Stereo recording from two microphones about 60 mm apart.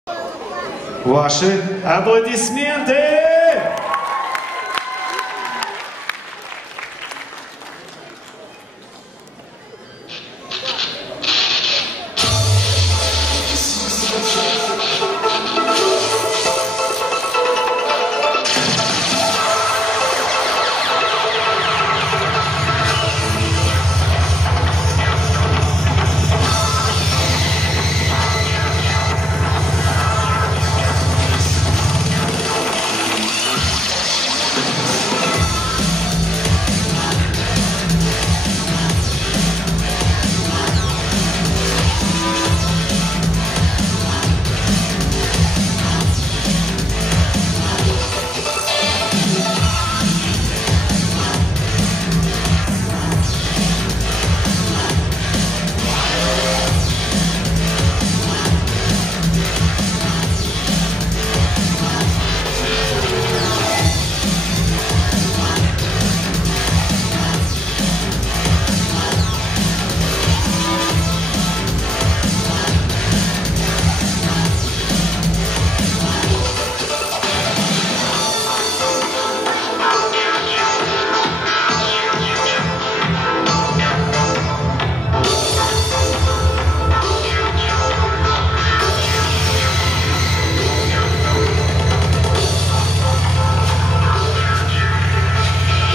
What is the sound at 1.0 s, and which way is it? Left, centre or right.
A man's voice, centre.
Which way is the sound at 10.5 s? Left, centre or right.
Centre.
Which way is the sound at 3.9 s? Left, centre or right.
Left.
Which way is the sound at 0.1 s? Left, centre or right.
Right.